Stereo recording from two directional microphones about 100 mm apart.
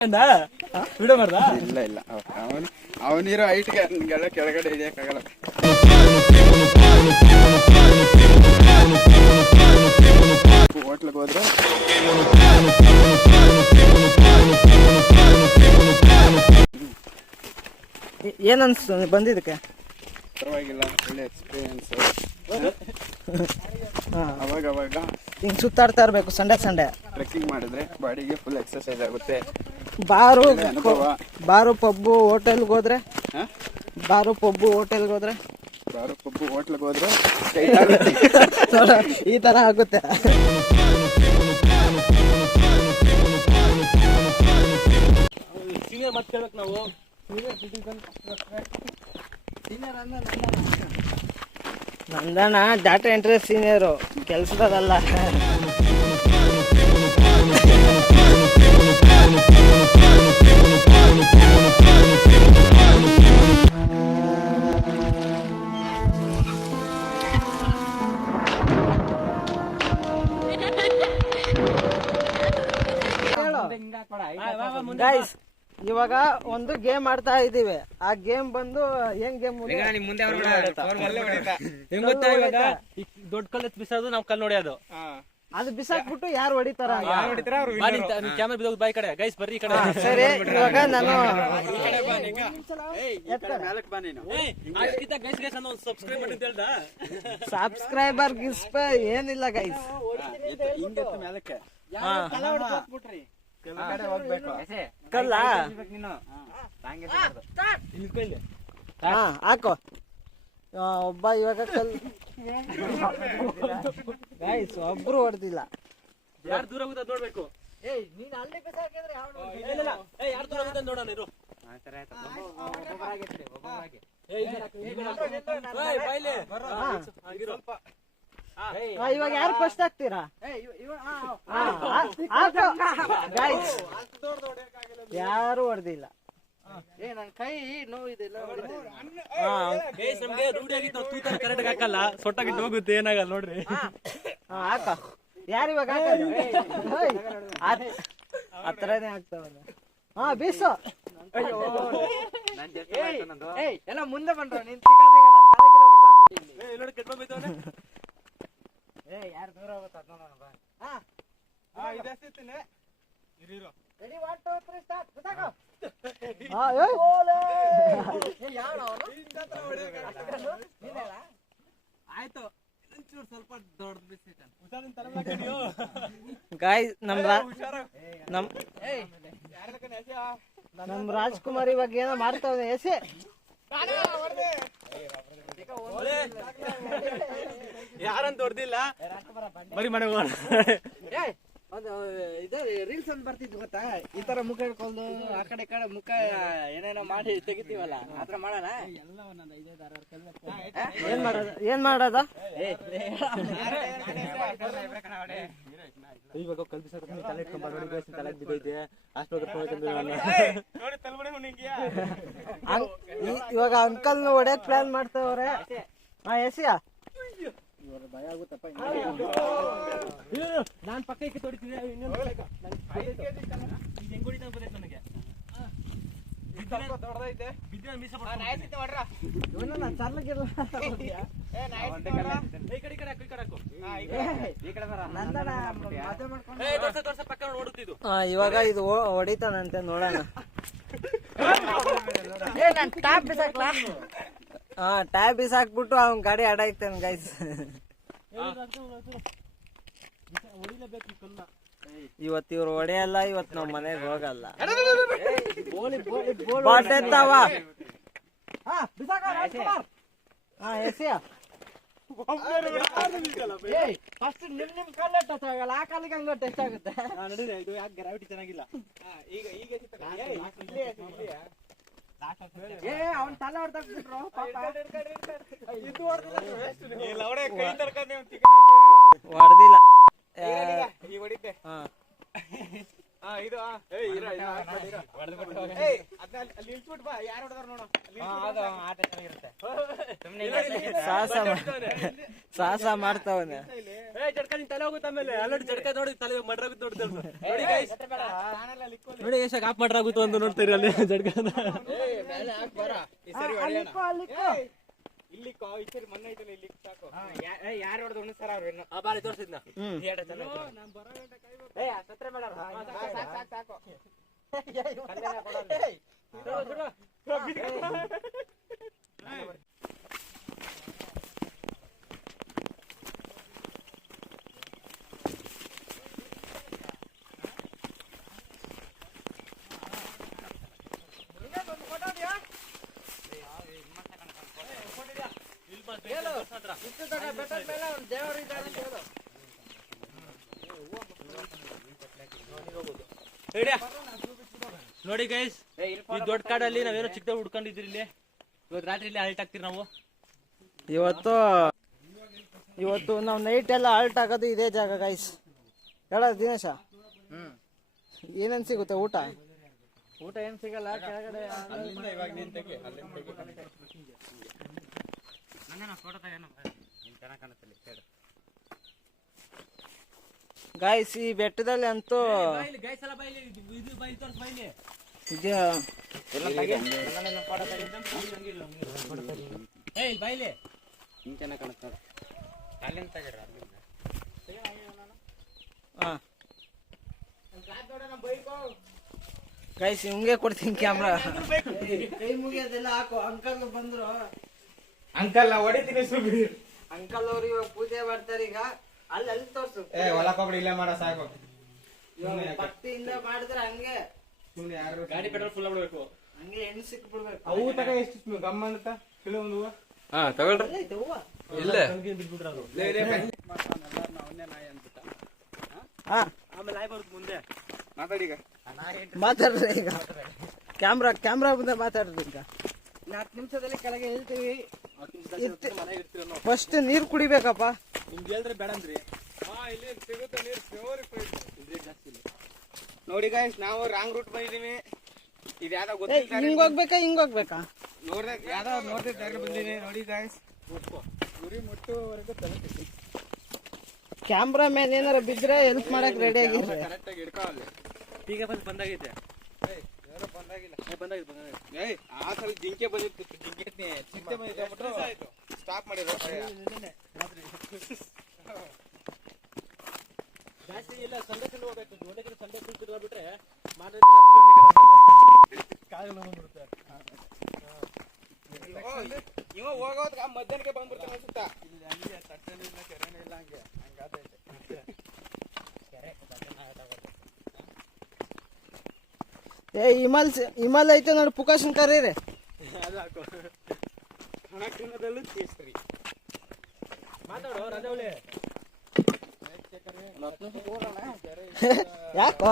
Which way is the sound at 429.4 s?
20° right (ahead or behind).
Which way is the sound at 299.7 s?
65° left (ahead or behind).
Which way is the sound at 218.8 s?
20° left (ahead or behind).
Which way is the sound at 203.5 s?
35° right (ahead or behind).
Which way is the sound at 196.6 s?
90° right.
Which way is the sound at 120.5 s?
35° left (ahead or behind).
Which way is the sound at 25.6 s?
30° left (ahead or behind).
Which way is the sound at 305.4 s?
60° left (ahead or behind).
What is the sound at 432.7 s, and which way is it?
Speech, 45° right (ahead or behind).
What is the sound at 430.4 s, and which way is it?
Speech, 25° right (ahead or behind).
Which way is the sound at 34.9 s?
25° left (ahead or behind).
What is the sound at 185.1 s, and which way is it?
Run, 40° right (ahead or behind).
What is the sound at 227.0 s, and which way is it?
Speech, 15° left (ahead or behind).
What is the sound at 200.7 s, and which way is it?
Speech, 20° right (ahead or behind).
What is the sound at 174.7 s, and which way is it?
Speech, 40° left (ahead or behind).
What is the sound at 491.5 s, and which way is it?
Speech, 40° left (ahead or behind).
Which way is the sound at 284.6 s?
65° left (ahead or behind).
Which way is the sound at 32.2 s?
45° left (ahead or behind).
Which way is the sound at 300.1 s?
40° left (ahead or behind).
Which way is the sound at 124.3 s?
65° left (ahead or behind).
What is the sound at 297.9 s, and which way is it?
Speech, 60° left (ahead or behind).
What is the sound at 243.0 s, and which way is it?
A man's voice, 20° right (ahead or behind).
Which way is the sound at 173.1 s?
20° left (ahead or behind).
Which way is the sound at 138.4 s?
15° left (ahead or behind).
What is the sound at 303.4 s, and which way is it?
Speech, 70° left (ahead or behind).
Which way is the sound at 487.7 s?
5° right (ahead or behind).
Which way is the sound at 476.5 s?
55° right (ahead or behind).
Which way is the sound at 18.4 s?
20° left (ahead or behind).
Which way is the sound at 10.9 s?
40° right (ahead or behind).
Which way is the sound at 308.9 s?
30° left (ahead or behind).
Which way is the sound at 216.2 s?
25° left (ahead or behind).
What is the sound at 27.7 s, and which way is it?
Speech, 20° right (ahead or behind).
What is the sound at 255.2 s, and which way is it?
A man's voice, 20° right (ahead or behind).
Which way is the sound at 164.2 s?
40° right (ahead or behind).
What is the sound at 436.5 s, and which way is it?
Speech, 55° left (ahead or behind).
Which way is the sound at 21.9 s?
Centre (ahead or behind).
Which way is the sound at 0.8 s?
45° left (ahead or behind).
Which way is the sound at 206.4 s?
50° left (ahead or behind).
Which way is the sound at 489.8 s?
60° right (ahead or behind).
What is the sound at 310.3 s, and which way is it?
Speech, 35° left (ahead or behind).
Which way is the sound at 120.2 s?
55° left (ahead or behind).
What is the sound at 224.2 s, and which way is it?
Speech, 15° right (ahead or behind).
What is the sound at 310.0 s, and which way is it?
Speech, 60° left (ahead or behind).